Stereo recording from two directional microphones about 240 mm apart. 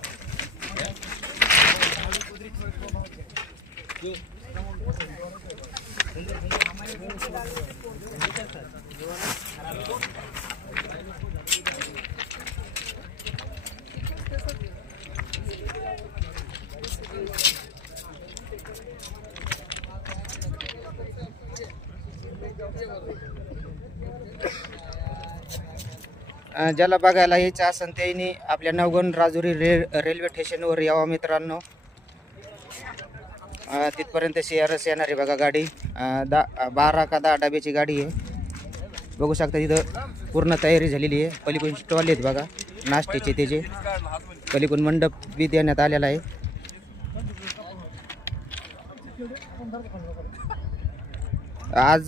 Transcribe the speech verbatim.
ज्याला बघायला यायचं असेल त्यांनी आपल्या नवगण राजुरी रे रेल्वे स्टेशनवर यावं मित्रांनो. तिथपर्यंत शेअरच येणार आहे बघा गाडी. दहा बारा का दहा डब्याची गाडी आहे. बघू शकता तिथं पूर्ण तयारी झालेली आहे. पलीकडून स्टॉल आहेत बघा नाश्त्याचे, त्याचे पलीकडून मंडप बी देण्यात आलेला आहे. आज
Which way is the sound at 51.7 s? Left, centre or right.
Centre.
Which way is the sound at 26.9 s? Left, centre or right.
Centre.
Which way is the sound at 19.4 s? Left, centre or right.
Centre.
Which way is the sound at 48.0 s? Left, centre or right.
Centre.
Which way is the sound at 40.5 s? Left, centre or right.
Centre.